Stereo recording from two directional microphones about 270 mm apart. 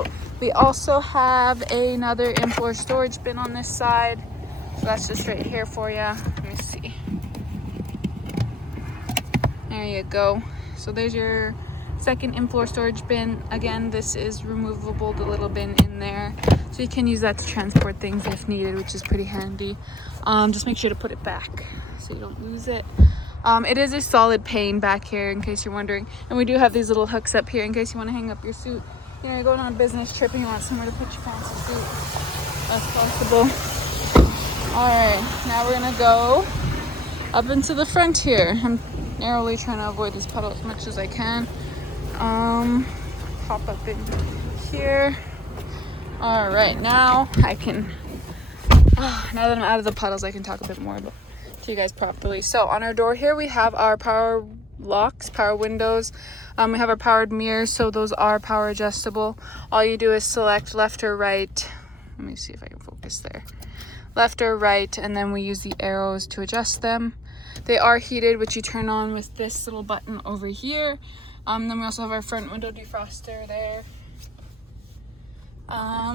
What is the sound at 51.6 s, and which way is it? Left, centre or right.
Speech, right.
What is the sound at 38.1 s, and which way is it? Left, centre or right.
Speech, centre.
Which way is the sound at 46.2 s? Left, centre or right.
Centre.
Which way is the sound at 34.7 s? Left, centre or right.
Centre.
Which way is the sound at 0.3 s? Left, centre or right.
Centre.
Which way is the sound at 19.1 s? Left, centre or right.
Centre.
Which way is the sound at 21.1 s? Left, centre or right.
Centre.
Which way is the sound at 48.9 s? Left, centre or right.
Centre.